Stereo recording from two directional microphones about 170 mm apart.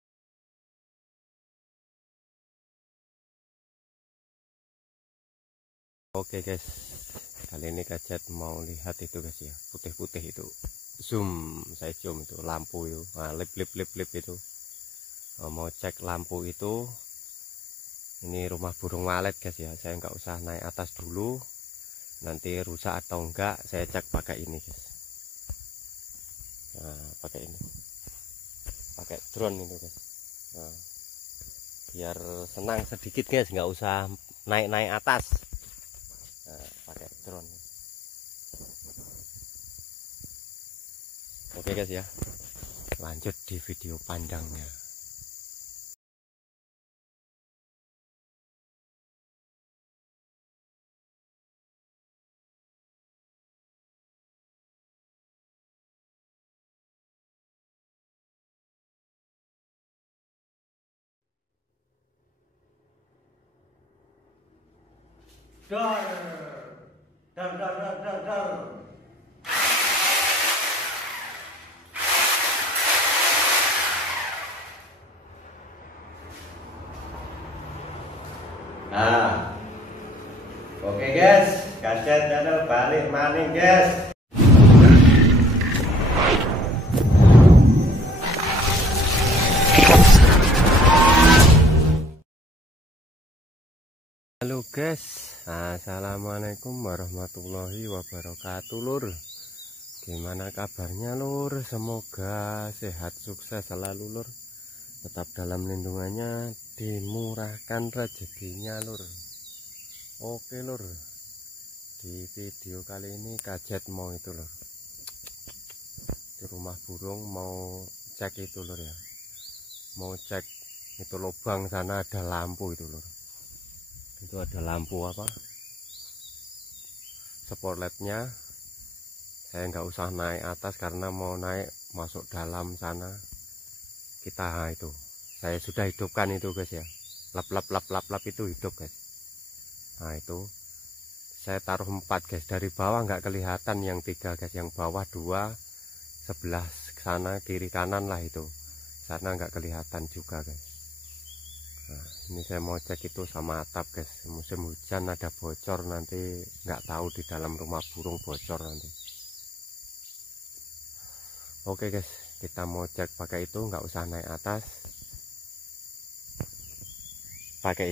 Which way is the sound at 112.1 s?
20° left (ahead or behind).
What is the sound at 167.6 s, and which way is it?
Speech, 10° left (ahead or behind).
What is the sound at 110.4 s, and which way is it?
Speech, 20° left (ahead or behind).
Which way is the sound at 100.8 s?
25° left (ahead or behind).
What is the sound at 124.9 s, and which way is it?
Speech, 25° left (ahead or behind).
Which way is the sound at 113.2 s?
15° left (ahead or behind).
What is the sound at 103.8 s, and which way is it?
Speech, 30° left (ahead or behind).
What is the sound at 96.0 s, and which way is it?
Speech, 5° left (ahead or behind).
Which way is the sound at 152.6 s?
Centre (ahead or behind).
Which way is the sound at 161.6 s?
10° left (ahead or behind).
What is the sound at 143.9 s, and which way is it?
Speech, 10° left (ahead or behind).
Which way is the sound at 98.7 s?
20° left (ahead or behind).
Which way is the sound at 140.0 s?
Centre (ahead or behind).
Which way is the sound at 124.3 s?
45° left (ahead or behind).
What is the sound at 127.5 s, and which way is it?
Speech, 5° left (ahead or behind).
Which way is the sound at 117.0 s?
Centre (ahead or behind).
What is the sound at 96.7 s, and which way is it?
Speech, 15° left (ahead or behind).